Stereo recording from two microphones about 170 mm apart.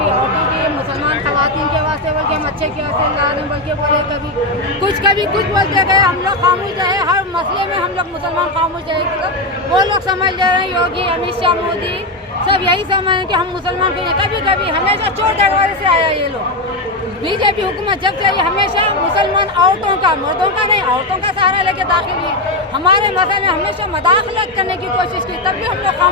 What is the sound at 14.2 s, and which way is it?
Speech, 30° right (ahead or behind).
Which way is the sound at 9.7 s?
25° right (ahead or behind).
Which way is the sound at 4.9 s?
25° right (ahead or behind).